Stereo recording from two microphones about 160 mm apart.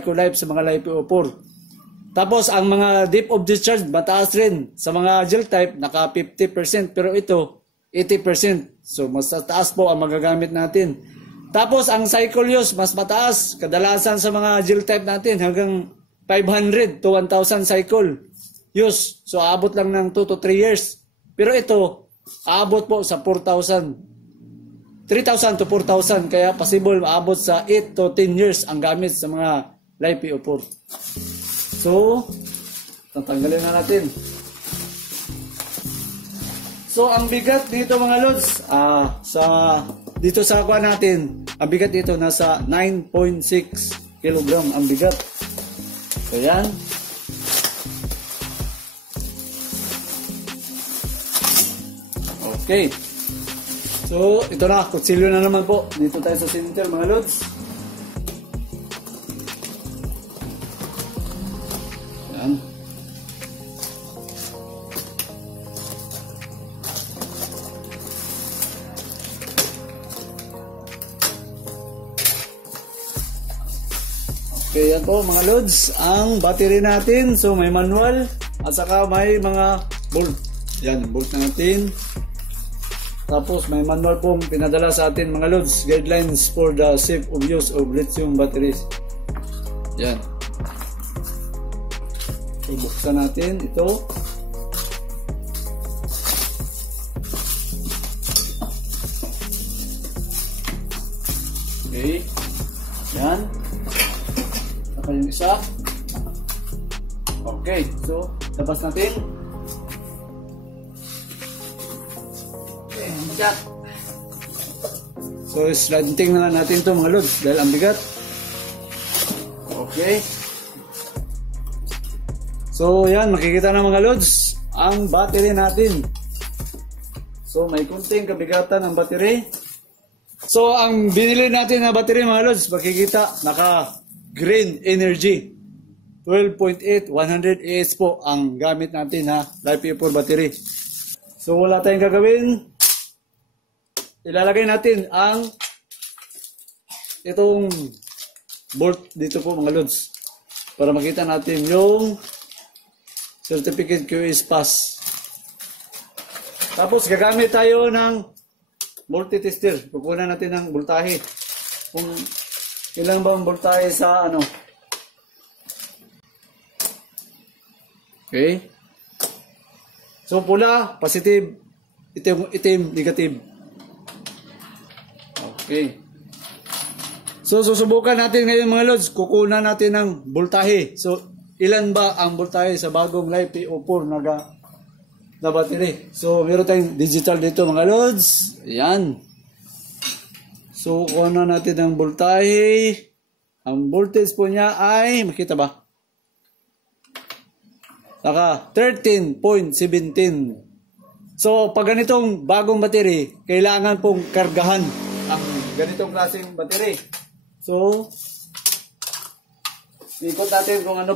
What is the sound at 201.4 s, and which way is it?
A man's voice, 60° right (ahead or behind).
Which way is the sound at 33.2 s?
70° right (ahead or behind).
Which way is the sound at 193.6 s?
65° right (ahead or behind).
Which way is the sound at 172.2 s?
55° right (ahead or behind).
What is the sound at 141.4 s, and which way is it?
Speech, 70° right (ahead or behind).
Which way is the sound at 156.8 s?
75° right (ahead or behind).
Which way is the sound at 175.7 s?
80° right.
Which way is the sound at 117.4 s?
90° right.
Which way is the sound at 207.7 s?
70° right (ahead or behind).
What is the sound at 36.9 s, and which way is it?
Speech, 60° right (ahead or behind).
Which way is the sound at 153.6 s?
60° right (ahead or behind).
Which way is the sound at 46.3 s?
65° right (ahead or behind).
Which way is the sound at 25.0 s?
45° right (ahead or behind).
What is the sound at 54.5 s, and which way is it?
Speech, 55° right (ahead or behind).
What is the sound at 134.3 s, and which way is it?
Speech, 65° right (ahead or behind).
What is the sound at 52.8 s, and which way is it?
Speech, 80° right.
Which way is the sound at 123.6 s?
65° right (ahead or behind).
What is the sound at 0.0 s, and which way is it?
Speech, 50° right (ahead or behind).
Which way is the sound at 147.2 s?
70° right (ahead or behind).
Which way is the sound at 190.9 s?
65° right (ahead or behind).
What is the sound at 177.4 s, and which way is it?
A man's voice, 70° right (ahead or behind).